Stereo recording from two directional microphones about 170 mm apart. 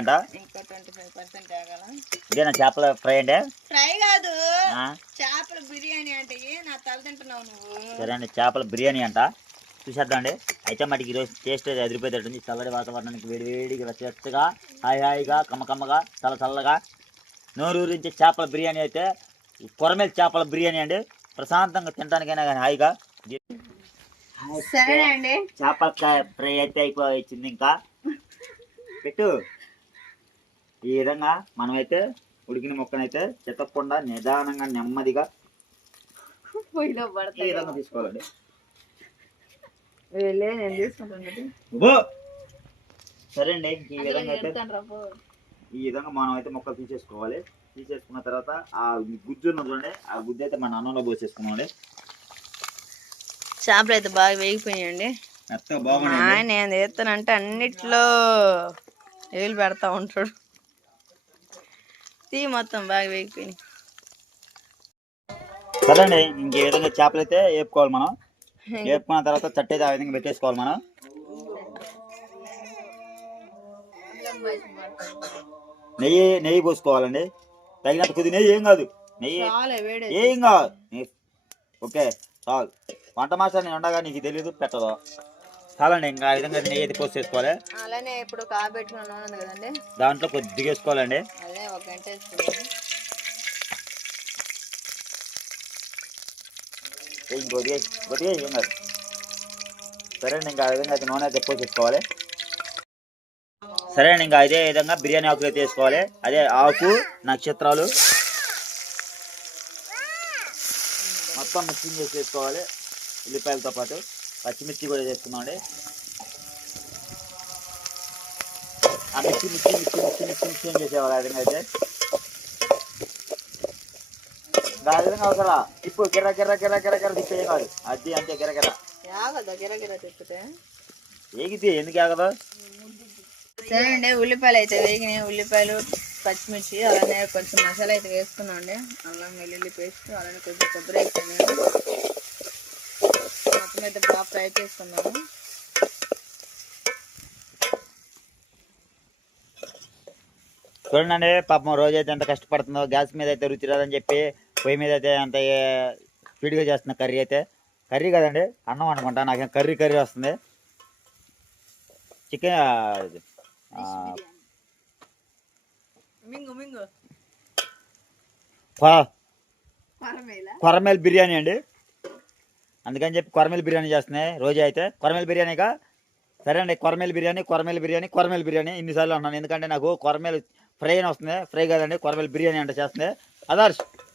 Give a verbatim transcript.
ఇంకో twenty five percent ఆగాల. ఇదేనా చేపల ఫ్రై అండి? ఫ్రై కాదు, చేపల బిర్యానీ అంటే. నా తల తింటున్నావు నువ్వు. సరే అండి, చేపల బిర్యానీ అంట. చూసేద్దాం అండి. అయితే మటుకి ఈరోజు టేస్ట్ ఎదిరిపోయేటట్టుంది. చల్లటి వాతావరణానికి వేడివేడిగా వెచ్చగా హాయి హాయిగా కమ్మకమ్మగా చల్ల చల్లగా నోరూరించి చేపల బిర్యానీ అయితే కొరమేలు చేపల బిర్యానీ అండి. ప్రశాంతంగా తినడానికైనా కానీ హాయిగా. సరే అండి, చేపల ఫ్రై అయితే అయిపోయింది. ఇంకా పెట్టు. ఈ విధంగా మనమైతే ఉడికిన ముక్కనైతే చెత్తకుండా నిదానంగా నెమ్మదిగా ఈ విధంగా తీసుకోవాలండి. సరే అండి, ఈ విధంగా అయితే ఈ విధంగా మనం అయితే ముక్కలు తీసేసుకోవాలి. తీసేసుకున్న తర్వాత ఆ గుజ్జు ఉన్న చూడండి, ఆ గుజ్జు అయితే మన అన్నంలో పోసేసుకున్నాండి. చేపలు అయితే బాగా వేగిపోయాయండి. నేను వేస్తానంటే అన్నిట్లో వేలు పెడతా ఉంటాడు. తీ మొత్తం బాగా వేగిపోయినాయి. సరే అండి, ఇంకే విధంగా చేపలు అయితే వేపుకోవాలి. మనం వేపుకున్న తర్వాత చట్ట అయితే ఆ విధంగా పెట్టేసుకోవాలి. మనం నెయ్యి నెయ్యి పోసుకోవాలండి. తగినంత కొద్ది నెయ్యి, ఏం కాదు, నెయ్యి ఏం కాదు. ఓకే చాలు. వంట మాస్టర్ నేను ఉండగా నీకు తెలీదు పెట్టదు. చాలండి, ఇంకా ఆ విధంగా నెయ్యి అయితే పోసి వేసుకోవాలి. అలానే ఇప్పుడు కాబెట్టుకున్న నూనె ఉంది కదండి, దాంట్లో కొద్దిగా వేసుకోవాలండి. అదే ఒక గంట వేసుకోవాలి. కొద్దిగా కొద్దిగా ఏం కాదు. సరే అండి, ఇంకా ఆ విధంగా అయితే నూనె అయితే పోసి వేసుకోవాలి. సరే అండి, ఇంకా అదే విధంగా బిర్యానీ ఆకులు అయితే వేసుకోవాలి. అదే ఆకు నక్షత్రాలు మొత్తం మిక్సింగ్ చేసి వేసుకోవాలి. ఉల్లిపాయలతో పాటు పచ్చిమిర్చి కూడా వేసుకున్నామండి. ఆ మిర్చి మిర్చి మిర్చి మిర్చి మిర్చి మిక్సింగ్ చేసేవాళ్ళు. ఆ విధంగా అయితే ఆ విధంగా అవసరా ఇప్పుడు గిర్ర గిర్ర గిర్ర గిర్ర గిర్ర తిప్పేయం కాదు. అది అంతే గిర్ర గిర్ర గిర్ర గిర్ర తిప్పితే ఏగితే ఎందుకు ఆగదు. సరే అండి, ఉల్లిపాయలు అయితే వేగినాయి. ఉల్లిపాయలు పచ్చిమిర్చి అలానే కొంచెం మసాలా అయితే వేసుకున్నాం అండి. అల్లం వెల్లుల్లి పేస్ట్ అలానే కొంచెం కొబ్బరి వేసుకున్నాను. మొత్తం అయితే బాగా ఫ్రై చేసుకున్నాము. చూడండి పాపం రోజు అయితే ఎంత కష్టపడుతుందో. గ్యాస్ మీద అయితే రుచి రాదని చెప్పి పొయ్యి మీద అయితే అంత స్పీడ్గా చేస్తున్న కర్రీ అయితే. కర్రీ కదండి, అన్నం అనుకుంటా. నాకేం కర్రీ కర్రీ వస్తుంది. చికెన్ కొరమేలు బిర్యానీ అండి. అందుకని చెప్పి కొరమేలు బిర్యానీ చేస్తున్నాయి రోజు అయితే. కొరమేలు బిర్యానీగా సరే అండి, కొరమేలు బిర్యానీ కొరమేలు బిర్యానీ కొరమేలు బిర్యానీ ఇన్నిసార్లు అన్నాను. ఎందుకంటే నాకు కొరమేలు ఫ్రై అని వస్తుంది. ఫ్రై కదండి, కొరమేలు బిర్యానీ అంటే చేస్తుంది. అదర్స్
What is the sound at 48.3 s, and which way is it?
A man's voice, 25° left (ahead or behind).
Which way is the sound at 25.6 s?
20° left (ahead or behind).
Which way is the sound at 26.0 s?
35° left (ahead or behind).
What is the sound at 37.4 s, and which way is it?
Speech, 25° left (ahead or behind).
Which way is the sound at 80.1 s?
5° right (ahead or behind).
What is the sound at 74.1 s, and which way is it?
Baby cry, 70° right (ahead or behind).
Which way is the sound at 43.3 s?
35° left (ahead or behind).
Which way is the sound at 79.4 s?
50° right (ahead or behind).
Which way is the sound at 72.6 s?
70° right (ahead or behind).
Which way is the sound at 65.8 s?
5° left (ahead or behind).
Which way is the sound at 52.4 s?
Centre (ahead or behind).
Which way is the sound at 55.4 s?
80° left.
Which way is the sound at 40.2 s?
5° right (ahead or behind).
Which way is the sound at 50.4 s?
35° left (ahead or behind).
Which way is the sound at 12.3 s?
10° left (ahead or behind).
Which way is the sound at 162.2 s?
5° left (ahead or behind).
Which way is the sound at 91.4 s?
15° right (ahead or behind).